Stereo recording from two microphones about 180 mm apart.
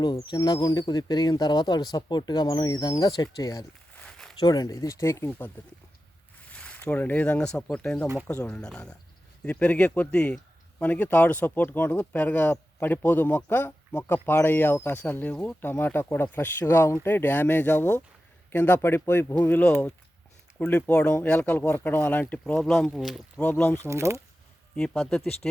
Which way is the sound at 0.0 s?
25° left (ahead or behind).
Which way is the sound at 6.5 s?
5° left (ahead or behind).